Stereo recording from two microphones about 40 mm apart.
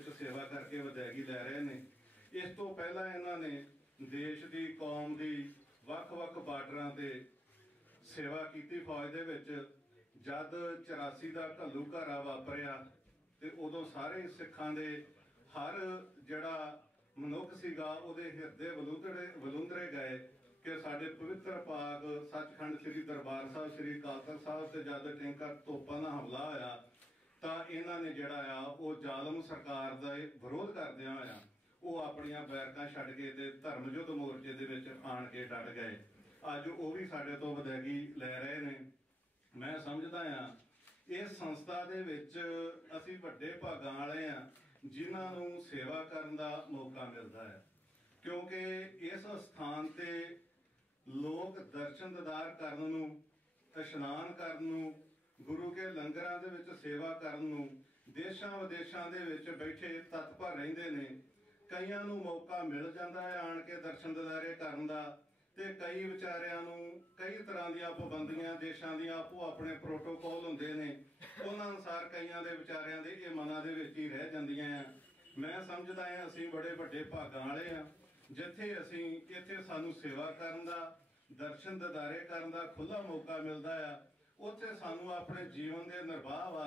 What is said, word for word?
सेवा करके विदायगी लै रहे हैं। इस तो पहला इन्होंने देश की कौम की वख-वख बार्डरां ते सेवा की फौज दे विच। जद चौरासी का घल्लू घारा वापरिया तो उदों सारे सिखां दे हर जिहड़ा मनुख सीगा उहदे हिरदे वलूंदरे वलूंदरे गए कि साडे पवित्र पाक सचखंड श्री दरबार साहब श्री अकाल तख्त साहब से जद टैंकर तोपां दा हमला होया तो इन्हां ने जिहड़ा आ वो जालम सरकार का विरोध करदिआं होया वो अपनियां बैरकां छड्ड के ते धर्म युद्ध मोर्चे दे विच आण के डट गए। अज वो भी साडे तो विदायगी लै रहे ने। मैं समझदा हां इस संस्था दे विच असीं वड्डे भागां वाले हां जिन्हां नूं सेवा करन दा मौका मिलदा है, क्योंकि इस स्थान ते लोग दर्शन दीदार करन नूं, इशनान करन नूं, गुरु के लंगरां दे विच सेवा करन नूं देशां विदेशां दे विच बैठे तत्पर रहिंदे ने। कईयां नूं मौका मिल जांदा है आण के दर्शन दीदारे करन दा, ते कई विचारियां नूं कई तरह दीयां पाबंदियां देशां दीयां आपो अपने प्रोटोकॉल हुंदे ने, उन्हां अनुसार कईयां दे विचारियां दे इह मनां दे विच ही रह जांदियां आ। मैं समझदा हां असीं बड़े वड्डे भागां वाले हां जिथे असीं इत्थे सानूं सेवा करन दा, दर्शन दीदारे करन दा खुला मौका मिलदा आ। उत्थे सानूं अपने जीवन दे निर्वाह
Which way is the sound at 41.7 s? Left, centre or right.
Left.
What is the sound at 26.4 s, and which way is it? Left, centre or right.
A man's voice, left.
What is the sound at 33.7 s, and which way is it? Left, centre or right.
A man's voice, left.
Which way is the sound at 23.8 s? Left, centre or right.
Left.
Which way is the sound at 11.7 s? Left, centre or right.
Left.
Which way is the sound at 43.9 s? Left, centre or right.
Left.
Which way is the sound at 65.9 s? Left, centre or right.
Left.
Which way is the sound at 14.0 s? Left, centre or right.
Left.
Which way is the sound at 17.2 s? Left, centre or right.
Centre.